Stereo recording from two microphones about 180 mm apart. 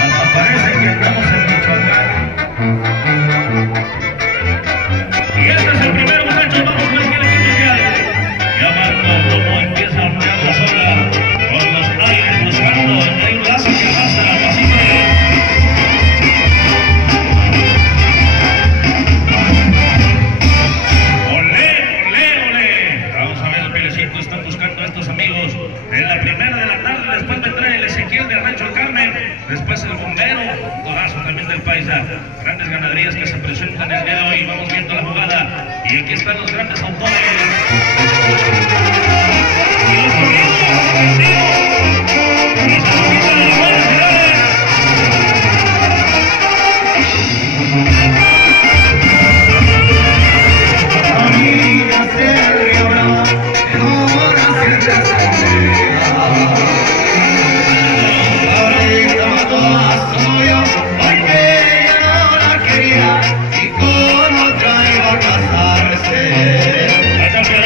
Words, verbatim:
Parece que estamos en Michoacán. Y este es el primero, muchachos, vamos a ver qué le mundial. Ya Marco como empieza a arrear la zona con los aires buscando el lazo que arrastra la pasita. Olé, olé, olé. Vamos a ver el pelecito, están buscando a estos amigos. En la primera de la tarde, después vendrá el Ezequiel de Rancho El Carmen, después el Bombero, Torazo también del Paisa. Grandes ganaderías que se presentan el día de hoy. Vamos viendo la jugada. Y aquí están los grandes autores. Y los corridos, y se nos quitan de las buenas ciudades. Amigas del Río Bravo, ahora siempre se ahorita mató a su novio porque ella no la quería y con otra iba a casarse.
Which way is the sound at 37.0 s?
70° right (ahead or behind).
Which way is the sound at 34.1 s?
70° right (ahead or behind).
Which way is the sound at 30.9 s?
70° right (ahead or behind).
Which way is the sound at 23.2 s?
80° right.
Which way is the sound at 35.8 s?
70° right (ahead or behind).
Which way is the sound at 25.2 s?
70° right (ahead or behind).